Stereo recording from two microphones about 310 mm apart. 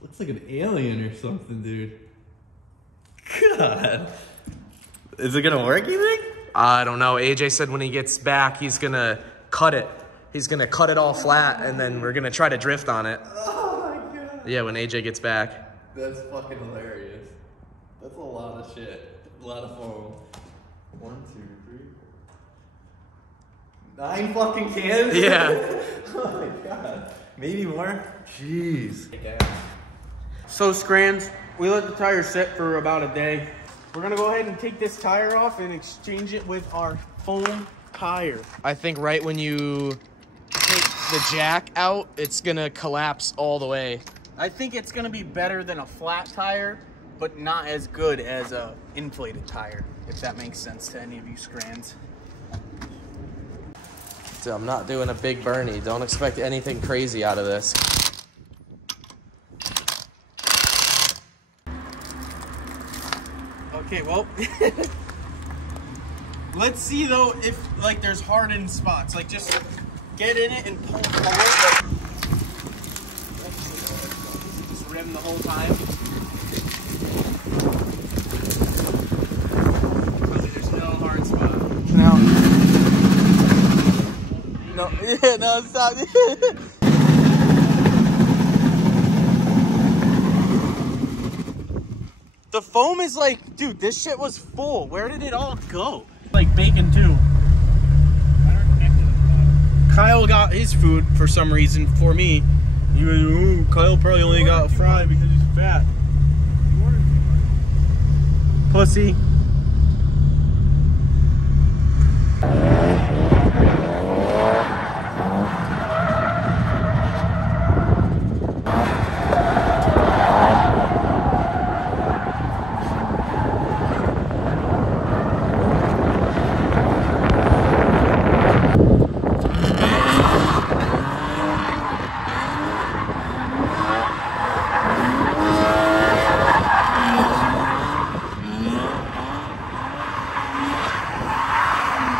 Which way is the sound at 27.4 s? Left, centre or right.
Centre.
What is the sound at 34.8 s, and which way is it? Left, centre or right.
Speech, left.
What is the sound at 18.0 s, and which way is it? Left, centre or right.
A man's voice, centre.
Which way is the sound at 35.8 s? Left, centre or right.
Centre.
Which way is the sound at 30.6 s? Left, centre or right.
Centre.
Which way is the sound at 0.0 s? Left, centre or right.
Centre.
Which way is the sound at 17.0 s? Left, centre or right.
Centre.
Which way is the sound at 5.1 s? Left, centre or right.
Centre.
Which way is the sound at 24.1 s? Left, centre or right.
Centre.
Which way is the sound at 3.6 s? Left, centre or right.
Left.